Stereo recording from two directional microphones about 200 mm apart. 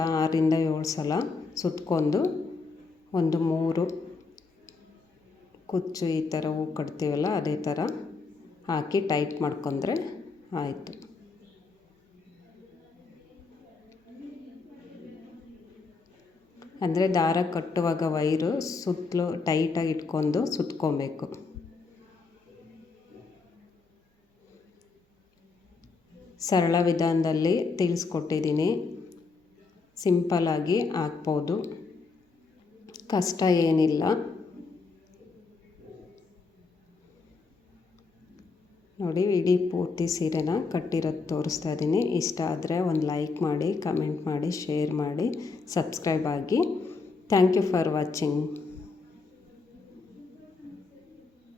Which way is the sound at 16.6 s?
20° left (ahead or behind).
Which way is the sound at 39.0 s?
15° left (ahead or behind).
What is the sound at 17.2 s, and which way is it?
A woman's voice, 15° left (ahead or behind).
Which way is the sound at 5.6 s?
15° left (ahead or behind).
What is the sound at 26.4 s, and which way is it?
A woman's voice, 20° left (ahead or behind).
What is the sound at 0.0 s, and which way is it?
A woman's voice, 15° left (ahead or behind).